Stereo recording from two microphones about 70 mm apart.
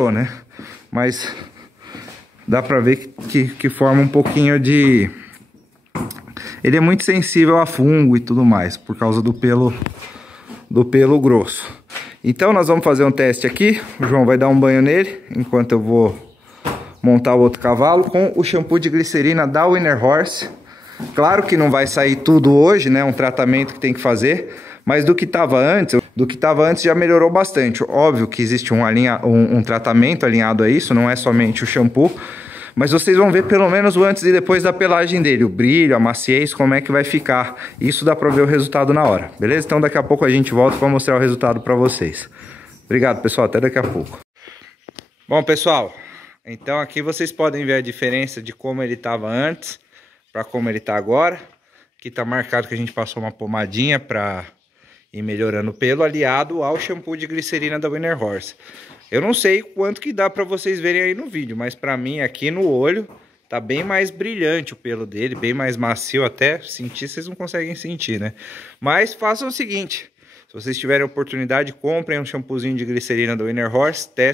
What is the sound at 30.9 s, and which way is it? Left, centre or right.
Speech, right.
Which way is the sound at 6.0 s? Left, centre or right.
Right.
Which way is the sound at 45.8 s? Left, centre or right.
Right.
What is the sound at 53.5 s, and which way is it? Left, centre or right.
Speech, right.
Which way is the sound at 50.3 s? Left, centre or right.
Centre.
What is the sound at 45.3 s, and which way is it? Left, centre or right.
Speech, right.